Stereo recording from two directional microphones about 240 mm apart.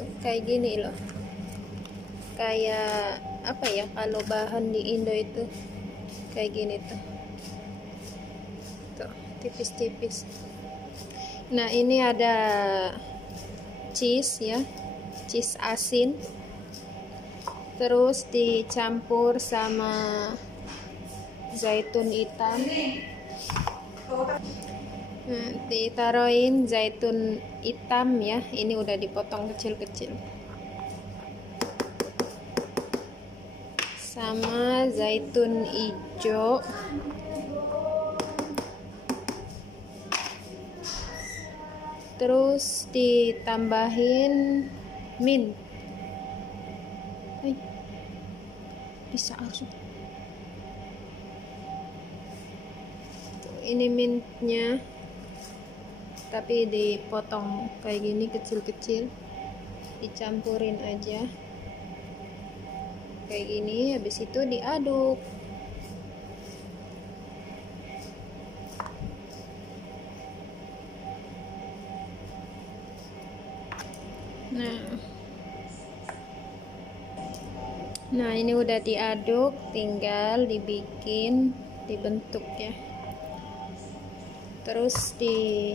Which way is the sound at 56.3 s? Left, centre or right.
Centre.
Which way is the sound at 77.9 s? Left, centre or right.
Centre.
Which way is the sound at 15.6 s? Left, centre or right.
Centre.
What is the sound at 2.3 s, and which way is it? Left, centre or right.
A woman's voice, centre.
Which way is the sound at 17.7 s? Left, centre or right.
Centre.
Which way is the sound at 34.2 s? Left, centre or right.
Centre.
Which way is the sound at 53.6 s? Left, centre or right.
Centre.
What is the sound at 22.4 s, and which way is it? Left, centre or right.
A woman's voice, left.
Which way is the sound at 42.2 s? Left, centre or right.
Centre.